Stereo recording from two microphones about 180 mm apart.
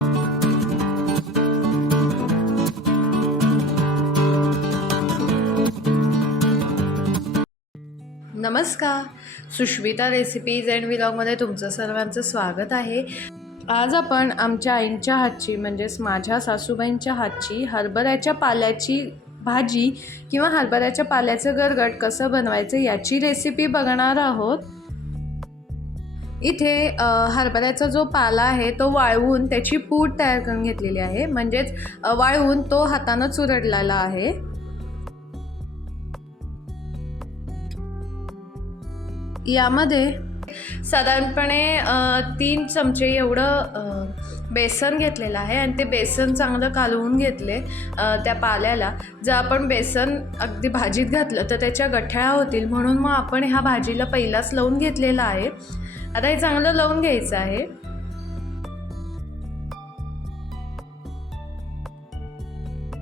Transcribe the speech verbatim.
नमस्कार, Sushmita recipes and व्लॉगमध्ये तुमचं सर्वांचं स्वागत आहे। आज आपण आमच्या आईंच्या हातची म्हणजेच माझ्या सासूबाईंच्या हातची हरभऱ्याच्या पाल्याची भाजी किंवा हरभऱ्याच्या पाल्याचं गरगट कसं बनवायचं याची रेसिपी बघणार आहोत। इथे हरभऱ्याचा जो पाला आहे तो वाळवून त्याची पूड तयार करून घेतलेली आहे, म्हणजेच वाळवून तो हाताने चुरडलेला आहे। यामध्ये साधारणपणे तीन चमचे एवढं बेसन घेतलेलं आहे आणि ते बेसन चांगलं कालवून घेतले त्या पाल्याला। जर आपण बेसन अगदी भाजीत घातलं तर त्याच्या गठ्ठ्या होतील, म्हणून मग आपण ह्या भाजीला पहिलाच लावून घेतलेला आहे। आता हे चांगलं लावून घ्यायचं आहे।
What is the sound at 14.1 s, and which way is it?
A woman's voice, 20° left (ahead or behind).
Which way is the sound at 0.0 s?
Centre (ahead or behind).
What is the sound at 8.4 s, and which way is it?
A woman's voice, 20° left (ahead or behind).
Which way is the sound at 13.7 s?
35° left (ahead or behind).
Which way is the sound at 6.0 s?
Centre (ahead or behind).